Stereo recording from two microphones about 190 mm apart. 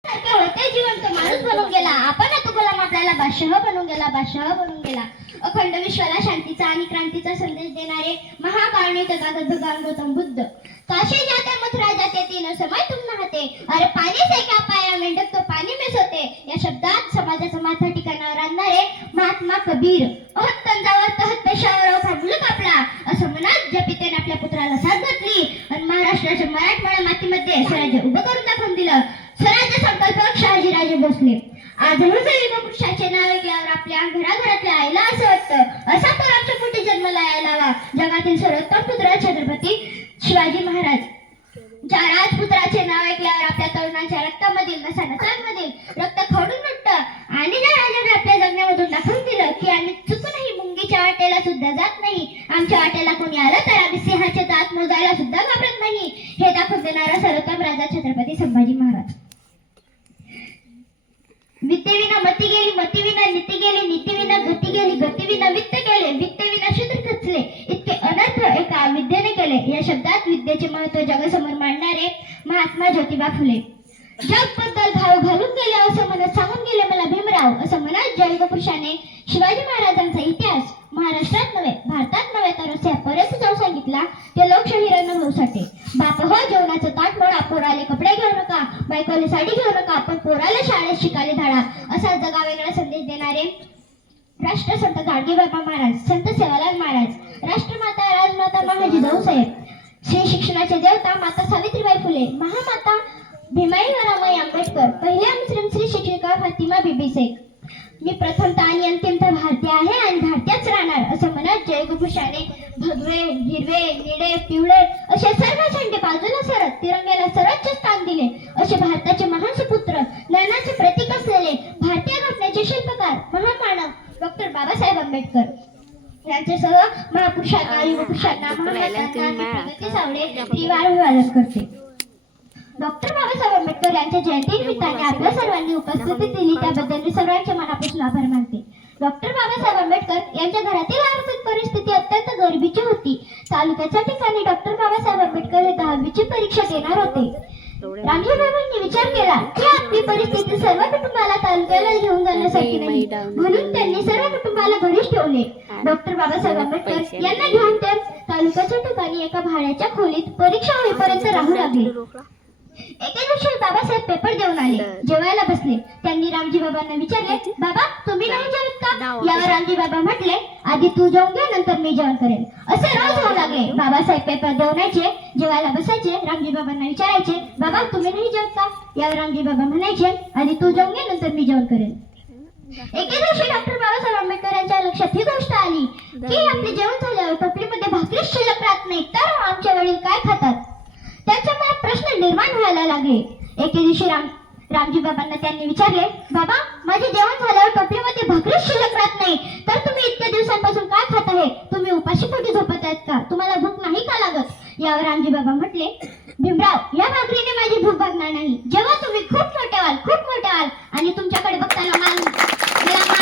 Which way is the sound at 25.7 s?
55° left (ahead or behind).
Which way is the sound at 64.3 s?
50° left (ahead or behind).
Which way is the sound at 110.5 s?
35° left (ahead or behind).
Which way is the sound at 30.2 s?
60° left (ahead or behind).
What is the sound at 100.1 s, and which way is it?
A child's voice, 35° left (ahead or behind).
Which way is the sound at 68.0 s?
40° left (ahead or behind).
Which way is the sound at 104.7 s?
35° left (ahead or behind).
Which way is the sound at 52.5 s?
40° left (ahead or behind).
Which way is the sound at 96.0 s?
30° left (ahead or behind).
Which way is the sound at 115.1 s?
25° left (ahead or behind).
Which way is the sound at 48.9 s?
40° left (ahead or behind).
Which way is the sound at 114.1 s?
40° left (ahead or behind).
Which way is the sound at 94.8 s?
35° left (ahead or behind).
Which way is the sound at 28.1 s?
55° left (ahead or behind).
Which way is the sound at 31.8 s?
55° left (ahead or behind).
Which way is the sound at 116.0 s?
30° left (ahead or behind).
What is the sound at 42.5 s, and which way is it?
Child singing, 55° left (ahead or behind).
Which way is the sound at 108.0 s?
30° left (ahead or behind).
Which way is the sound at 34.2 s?
50° left (ahead or behind).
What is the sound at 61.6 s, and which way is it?
Child singing, 55° left (ahead or behind).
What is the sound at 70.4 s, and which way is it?
Speech, 40° left (ahead or behind).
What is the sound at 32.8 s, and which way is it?
Child singing, 60° left (ahead or behind).